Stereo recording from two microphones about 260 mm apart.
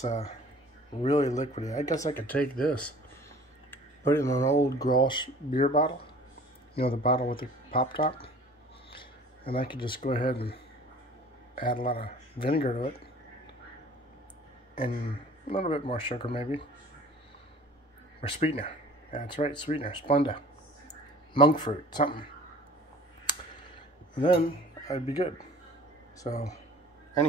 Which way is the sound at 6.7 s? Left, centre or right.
Left.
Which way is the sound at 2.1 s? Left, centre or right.
Centre.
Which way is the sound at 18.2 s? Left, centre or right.
Left.